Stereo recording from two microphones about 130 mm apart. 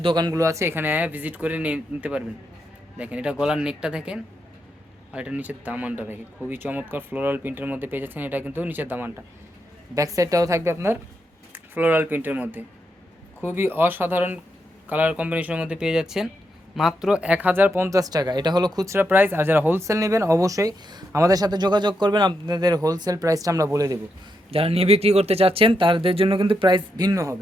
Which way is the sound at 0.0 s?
35° right (ahead or behind).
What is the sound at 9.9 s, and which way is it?
A woman's voice, 25° right (ahead or behind).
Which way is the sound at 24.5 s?
50° right (ahead or behind).